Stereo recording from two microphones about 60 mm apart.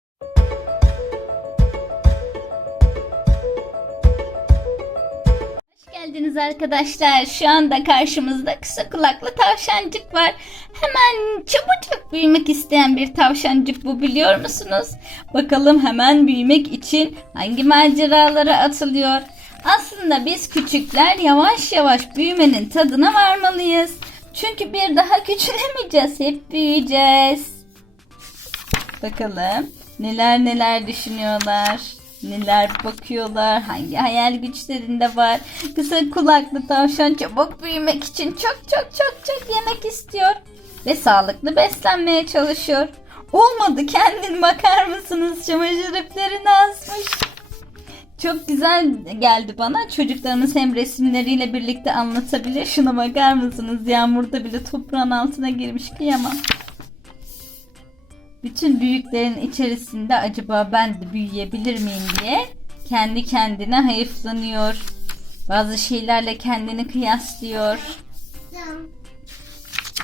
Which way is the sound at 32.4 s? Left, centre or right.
Right.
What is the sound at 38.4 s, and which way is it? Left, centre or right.
Speech, right.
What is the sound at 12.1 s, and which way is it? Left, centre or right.
A woman's voice, centre.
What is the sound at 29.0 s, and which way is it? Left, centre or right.
Speech, right.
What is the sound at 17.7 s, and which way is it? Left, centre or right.
Speech, right.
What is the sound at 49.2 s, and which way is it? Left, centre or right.
A woman's voice, right.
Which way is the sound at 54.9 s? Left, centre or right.
Centre.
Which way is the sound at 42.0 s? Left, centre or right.
Right.